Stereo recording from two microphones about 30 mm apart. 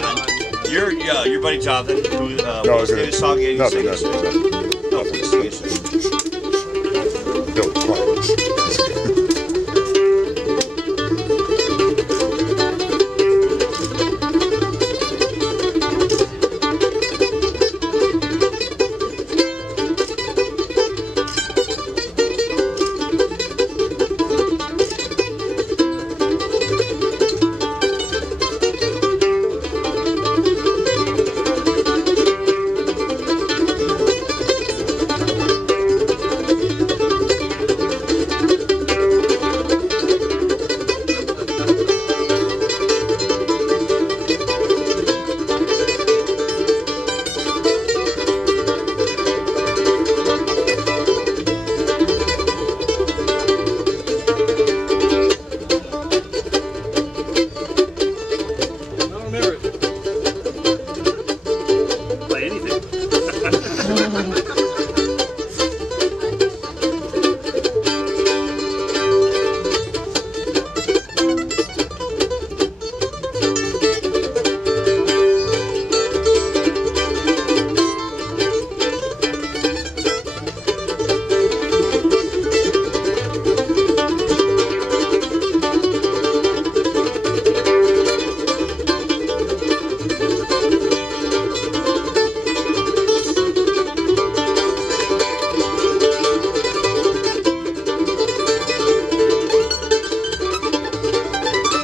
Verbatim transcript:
Your uh, your buddy Jonathan, who uh, no, what's the name of the song again? Nothing, nothing, nothing. No, please sing it. No, quiet.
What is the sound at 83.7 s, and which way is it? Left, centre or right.
Music, right.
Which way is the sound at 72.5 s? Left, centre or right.
Right.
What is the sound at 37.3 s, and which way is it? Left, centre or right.
Music, right.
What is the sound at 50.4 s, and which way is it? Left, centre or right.
Music, right.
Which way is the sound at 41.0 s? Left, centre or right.
Right.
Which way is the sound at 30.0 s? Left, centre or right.
Right.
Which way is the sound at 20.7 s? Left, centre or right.
Right.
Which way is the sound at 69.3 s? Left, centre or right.
Right.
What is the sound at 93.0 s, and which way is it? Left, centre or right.
Music, right.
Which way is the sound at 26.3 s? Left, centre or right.
Right.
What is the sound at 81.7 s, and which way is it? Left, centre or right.
Music, right.